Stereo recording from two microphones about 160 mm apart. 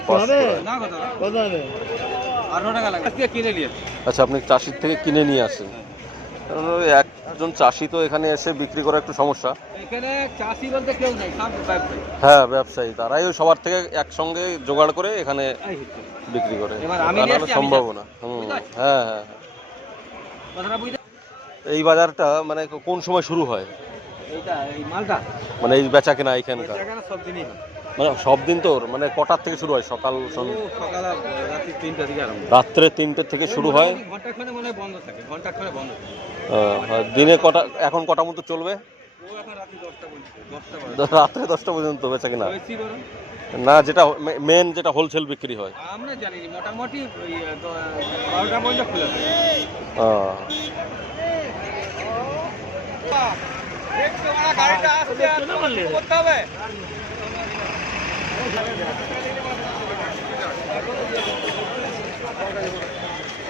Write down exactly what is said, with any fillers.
আচ্ছা, আপনি চাষির থেকে কিনে নিয়ে আসেন। একজন চাষি তো এখানে এসে বিক্রি করা একটু সমস্যা। এখানে চাষি বলতে কেউ নেই, সব ব্যবসায়ী। হ্যাঁ, ব্যবসায়ী, তারাই ওই সবার থেকে একসঙ্গে জোগাড় করে এখানে বিক্রি করে, সম্ভব না। হুম, হ্যাঁ হ্যাঁ। এই বাজারটা মানে কোন সময় শুরু হয়? মানে এই বেচা কেনা এখানকার মানে সব দিন তো, মানে কটার থেকে শুরু হয়? সকাল রাত্রে তিনটে থেকে শুরু হয়, দিনে কটা? এখন কটা মতো চলবে? রাত্রে দশটা পর্যন্ত বেচা কিনা না? যেটা মেন যেটা হোলসেল বিক্রি হয় আমরা জানি মোটামুটি বারোটা পর্যন্ত খোলা থাকে।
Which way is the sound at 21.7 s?
15° right (ahead or behind).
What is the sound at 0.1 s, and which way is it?
A man's voice, 20° left (ahead or behind).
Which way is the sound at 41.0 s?
25° right (ahead or behind).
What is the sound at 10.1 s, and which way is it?
Speech, 45° right (ahead or behind).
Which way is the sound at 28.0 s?
35° right (ahead or behind).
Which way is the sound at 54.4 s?
85° right.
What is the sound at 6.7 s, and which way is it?
A man's voice, 30° right (ahead or behind).